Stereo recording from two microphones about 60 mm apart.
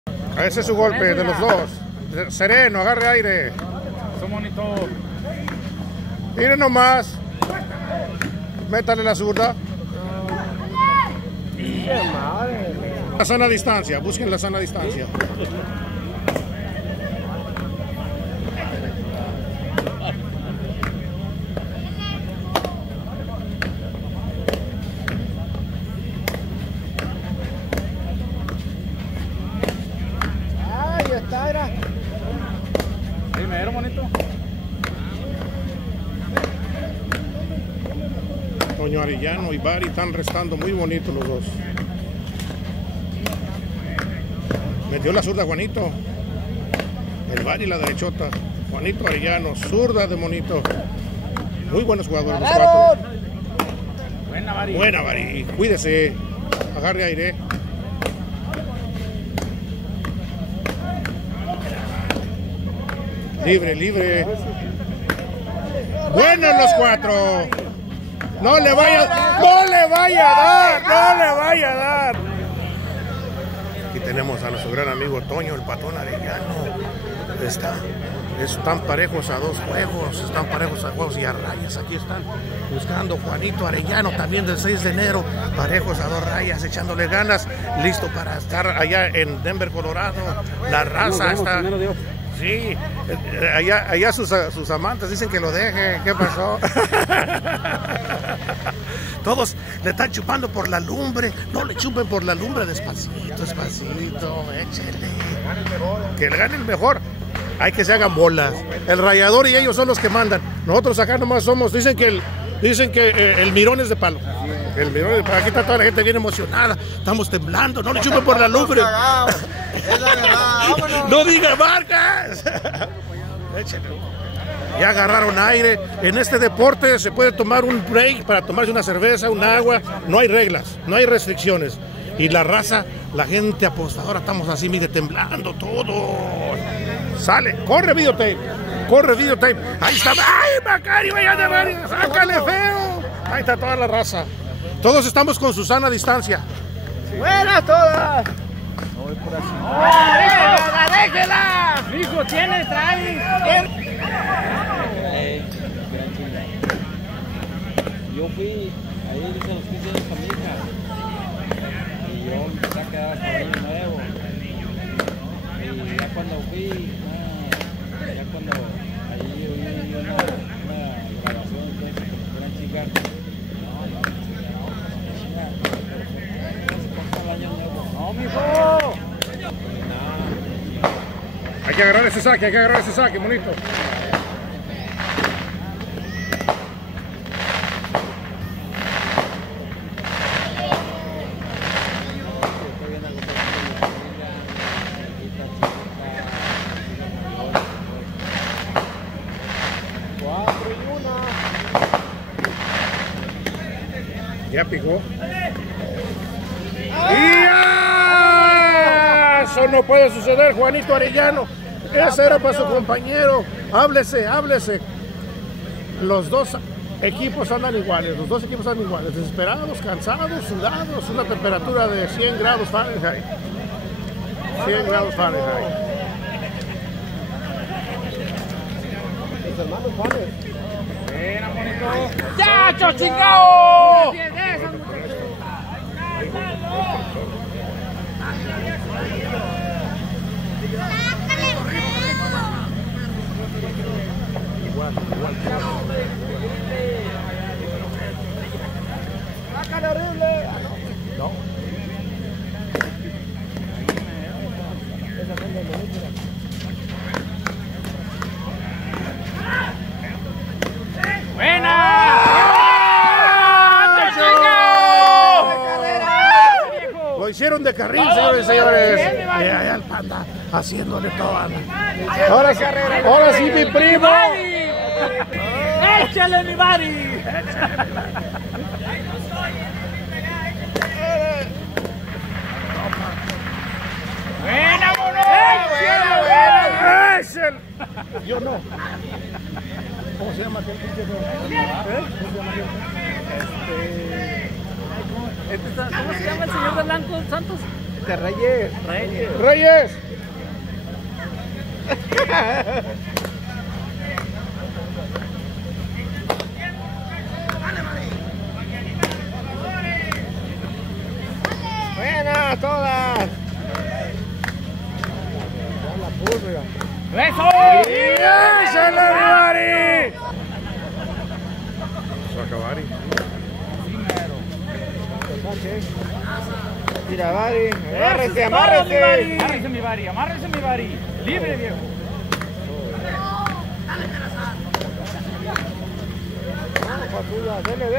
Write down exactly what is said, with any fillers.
Ese es su golpe de los dos. Sereno, agarre aire. Tire nomás. Métale la zurda. La sana distancia, busquen la sana distancia. Ahí está, era. Dime, hermanito. Toño Arellano y Bari están restando muy bonitos los dos. Metió la zurda Juanito. El Bari la derechota. Juanito Arellano, zurda de Monito. Muy buenos jugadores los cuatro. Buena Bari. Buena Bari. Cuídese. Agarre aire. Libre, libre. Buenos los cuatro. No le vaya, no le vaya a dar, no le vaya a dar. Aquí tenemos a nuestro gran amigo Toño, el Patón Arellano. Está, están parejos a dos juegos, están parejos a juegos y a rayas. Aquí están buscando Juanito Arellano, también del seis de enero, parejos a dos rayas, echándole ganas, listo para estar allá en Denver, Colorado. La raza está... Sí, allá, allá sus, sus amantes dicen que lo deje. ¿Qué pasó? Todos le están chupando por la lumbre. No le chupen por la lumbre, despacito, despacito, échele. Que le gane el mejor. Hay que se hagan bolas. El rayador y ellos son los que mandan. Nosotros acá nomás somos, dicen que el, dicen que eh, el mirón es de palo. El mirón es de palo. Aquí está toda la gente bien emocionada. Estamos temblando. No le chupen por la lumbre. No diga marcas. Ya agarraron aire. En este deporte se puede tomar un break para tomarse una cerveza, un agua. No hay reglas, no hay restricciones. Y la raza, la gente apostadora, estamos así, mire, temblando todo. Sale, corre videotape, corre videotape. Ahí está, ay, Macario, vaya de Mario, sácale feo. Ahí está toda la raza. Todos estamos con su sana distancia. Buenas todas. ¡Oh, déjela, déjela! Hijo, tiene, trae. Yo fui ahí a los quince años con mi hija. Y yo me empecé a quedar hasta el año nuevo. Y ya cuando fui, ah, ya cuando ahí oí una, una grabación entonces, con una chica. No, no, no, no, no, no, no, no, no, no, no, no, Hay que agarrar ese saque, hay que agarrar ese saque, monito. Ya picó. ¡Ya! Eso no puede suceder, Juanito Arellano. Ese era para su compañero. Háblese, háblese. Los dos equipos andan iguales. Los dos equipos andan iguales. Desesperados, cansados, sudados. Una temperatura de cien grados Fahrenheit. cien grados Fahrenheit. Los hermanos Juanes. ¡Chacho, chingao! Igual, igual. ¡Sácale horrible! No. ¡Buena! Lo hicieron de carril, señores y señores. Y allá el Panda haciéndole todo. Ahora, ahora sí, mi primo. ¡Échale, mi Mari! ¡Buena, mono! ¡Échale! Yo no. ¿Cómo se llama aquel pinche? ¿Eh? ¿Cómo se llama aquel? Este, este, ¿cómo se llama el señor de Blanco Santos? De Reyes. Reyes. Reyes. Buenas todas. La purga. ¡Eso! ¡Échale, Mari! Saca Mari. Tira Mari. Amárrese, amárrese. Amárrese mi Mari, amárrese mi Mari. Libre, viejo. Dale, dele,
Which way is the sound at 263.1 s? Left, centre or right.
Left.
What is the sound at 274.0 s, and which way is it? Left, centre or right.
Speech, left.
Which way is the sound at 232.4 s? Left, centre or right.
Left.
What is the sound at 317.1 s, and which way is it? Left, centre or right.
Speech, centre.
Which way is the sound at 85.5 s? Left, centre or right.
Left.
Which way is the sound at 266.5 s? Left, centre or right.
Centre.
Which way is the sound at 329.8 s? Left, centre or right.
Right.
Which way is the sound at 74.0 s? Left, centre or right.
Left.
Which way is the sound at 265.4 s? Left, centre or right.
Left.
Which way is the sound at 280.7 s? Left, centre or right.
Centre.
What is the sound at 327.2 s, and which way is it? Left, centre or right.
Speech, centre.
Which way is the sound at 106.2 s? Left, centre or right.
Left.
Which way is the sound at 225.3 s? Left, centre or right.
Left.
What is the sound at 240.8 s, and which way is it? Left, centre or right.
Vehicle, centre.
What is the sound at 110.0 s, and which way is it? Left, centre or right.
Speech, left.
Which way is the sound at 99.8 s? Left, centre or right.
Left.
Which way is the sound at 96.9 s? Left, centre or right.
Left.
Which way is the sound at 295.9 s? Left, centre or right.
Centre.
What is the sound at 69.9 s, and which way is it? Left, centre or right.
Speech, left.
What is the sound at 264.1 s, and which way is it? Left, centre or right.
Run, left.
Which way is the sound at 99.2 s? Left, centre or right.
Left.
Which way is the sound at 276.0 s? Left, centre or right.
Left.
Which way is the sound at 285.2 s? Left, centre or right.
Left.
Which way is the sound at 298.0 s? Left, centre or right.
Centre.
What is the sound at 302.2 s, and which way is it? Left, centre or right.
Speech, left.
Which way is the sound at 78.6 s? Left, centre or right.
Left.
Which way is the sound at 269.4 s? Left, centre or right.
Left.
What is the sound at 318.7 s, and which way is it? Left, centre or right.
Speech, left.